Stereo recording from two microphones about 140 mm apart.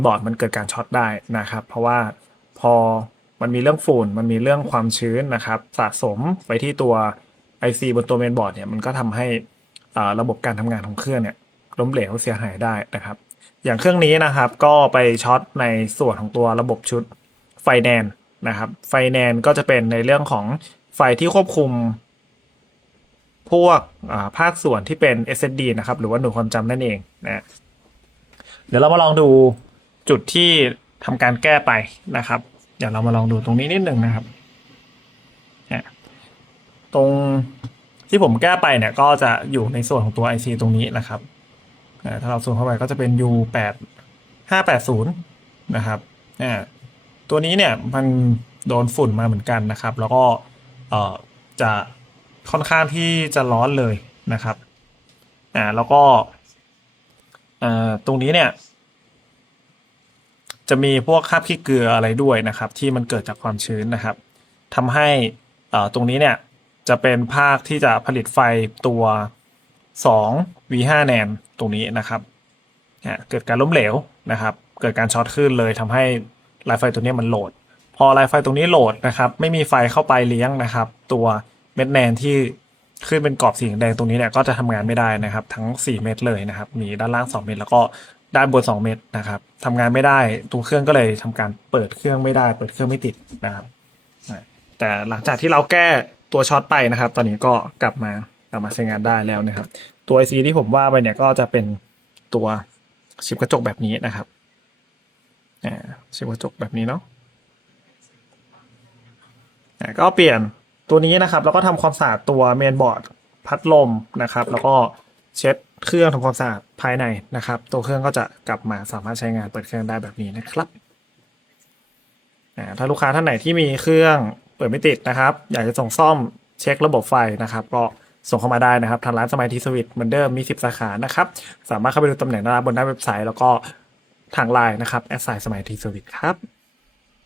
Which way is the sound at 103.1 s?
Centre (ahead or behind).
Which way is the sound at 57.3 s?
5° left (ahead or behind).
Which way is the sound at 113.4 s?
15° right (ahead or behind).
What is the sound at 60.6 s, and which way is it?
Speech, centre (ahead or behind).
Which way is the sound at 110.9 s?
30° right (ahead or behind).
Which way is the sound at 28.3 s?
30° right (ahead or behind).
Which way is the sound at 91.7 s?
35° left (ahead or behind).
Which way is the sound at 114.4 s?
15° right (ahead or behind).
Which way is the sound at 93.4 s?
25° left (ahead or behind).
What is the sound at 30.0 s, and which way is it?
Speech, 5° right (ahead or behind).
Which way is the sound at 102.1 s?
Centre (ahead or behind).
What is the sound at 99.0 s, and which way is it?
Speech, 40° right (ahead or behind).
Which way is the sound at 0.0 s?
Centre (ahead or behind).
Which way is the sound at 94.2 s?
Centre (ahead or behind).